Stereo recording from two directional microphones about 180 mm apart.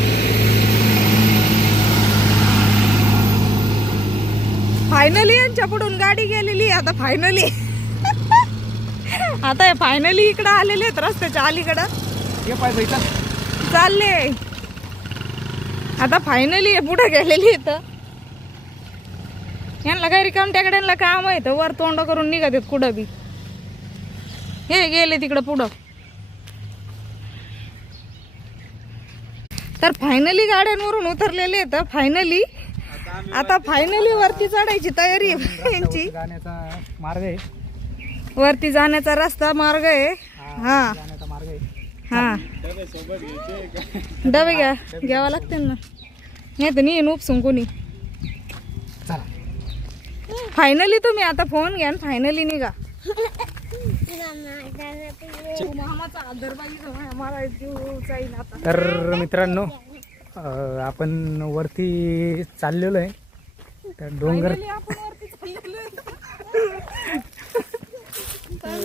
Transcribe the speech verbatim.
Finally यांच्याकडून गाडी गेलेली आता. फायनली आता फायनली इकडं आलेले आहेत रस्त्याच्या अलीकडं चालले. आता फायनली पुढे गेलेली इथं. यांना काही रिकाम टेकड्यांना काम आहे तर वर तोंड करून निघत आहेत कुठं बी. हे गेले तिकडं पुढं. तर फायनली गाड्यांवरून उतरलेले आहेत. फायनली आता फायनली वरती चढायची तयारी यांची. मार्ग आहे वरती जाण्याचा रस्ता मार्ग आहे. हा हा डबे घ्या घ्यावा लागते ना नाही तर नाही उपसून कोणी. फायनली तुम्ही आता फोन घ्या फायनली निघा. तर मित्रांनो आपण वरती चाललेलो आहे. तर डोंगर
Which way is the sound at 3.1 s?
20° right (ahead or behind).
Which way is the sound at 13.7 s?
10° left (ahead or behind).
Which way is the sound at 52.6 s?
5° left (ahead or behind).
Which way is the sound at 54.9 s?
10° left (ahead or behind).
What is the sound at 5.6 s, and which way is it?
Speech, 10° left (ahead or behind).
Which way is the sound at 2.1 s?
15° left (ahead or behind).